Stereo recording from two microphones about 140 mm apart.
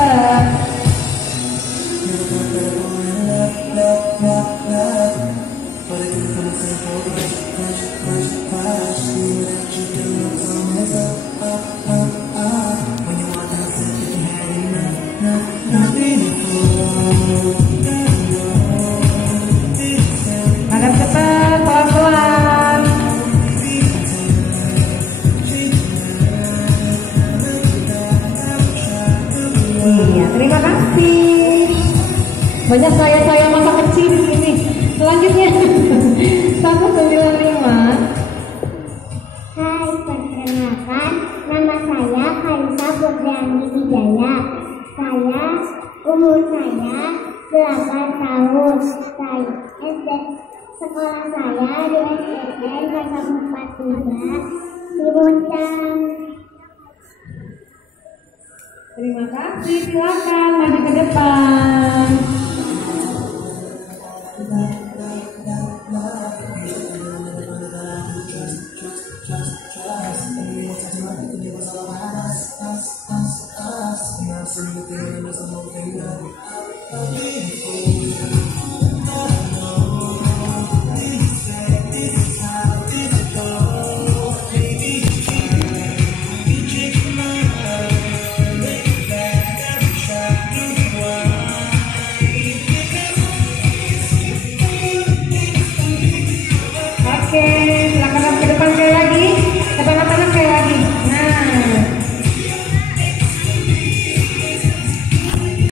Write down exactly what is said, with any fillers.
Iya, terima kasih. Banyak saya-saya masa kecil di sini. Selanjutnya satu sembilan lima. Hai, perkenalkan, nama saya Kaisa Putriani Wijaya. Saya umur saya delapan tahun. Saya S D sekolah saya di S D N satu empat tiga Cibuncang. Terima kasih, silakan maju ke depan. Oke, silakan ke depan sekali lagi, ke tengah-tengah sekali lagi. Nah.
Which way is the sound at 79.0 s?
25° left (ahead or behind).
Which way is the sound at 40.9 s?
20° left (ahead or behind).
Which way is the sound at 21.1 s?
10° left (ahead or behind).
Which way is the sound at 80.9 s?
20° left (ahead or behind).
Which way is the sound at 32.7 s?
25° left (ahead or behind).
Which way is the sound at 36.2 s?
25° left (ahead or behind).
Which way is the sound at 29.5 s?
20° left (ahead or behind).